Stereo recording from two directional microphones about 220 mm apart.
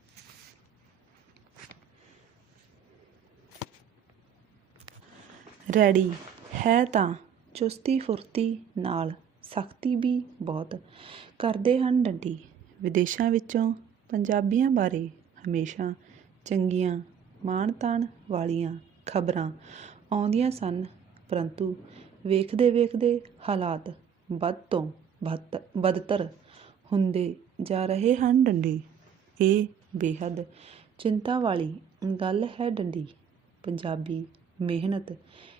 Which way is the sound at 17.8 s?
30° right (ahead or behind).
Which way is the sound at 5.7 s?
35° right (ahead or behind).